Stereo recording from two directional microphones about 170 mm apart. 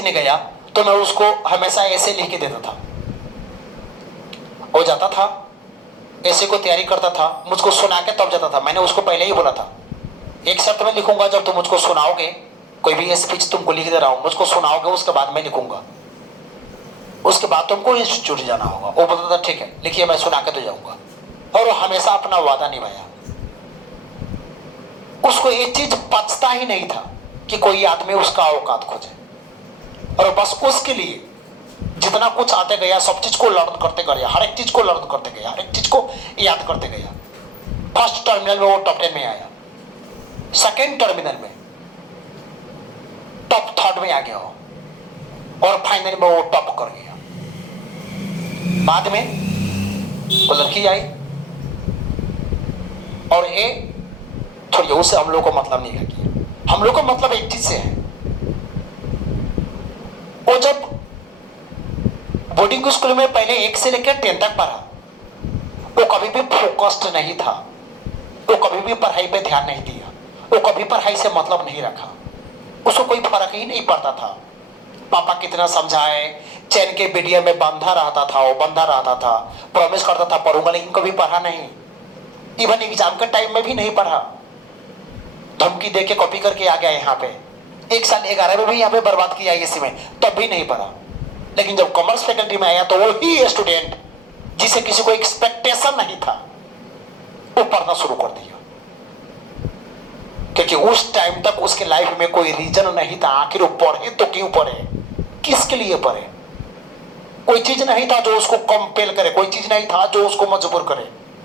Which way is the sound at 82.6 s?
35° right (ahead or behind).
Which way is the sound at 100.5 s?
35° right (ahead or behind).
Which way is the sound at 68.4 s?
35° right (ahead or behind).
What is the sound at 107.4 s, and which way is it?
A man's voice, 35° right (ahead or behind).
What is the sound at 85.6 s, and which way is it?
Speech, 35° right (ahead or behind).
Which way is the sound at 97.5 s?
35° right (ahead or behind).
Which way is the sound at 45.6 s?
35° right (ahead or behind).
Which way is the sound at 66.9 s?
35° right (ahead or behind).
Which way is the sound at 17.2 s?
35° right (ahead or behind).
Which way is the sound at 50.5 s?
35° right (ahead or behind).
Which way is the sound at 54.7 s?
35° right (ahead or behind).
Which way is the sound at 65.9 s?
35° right (ahead or behind).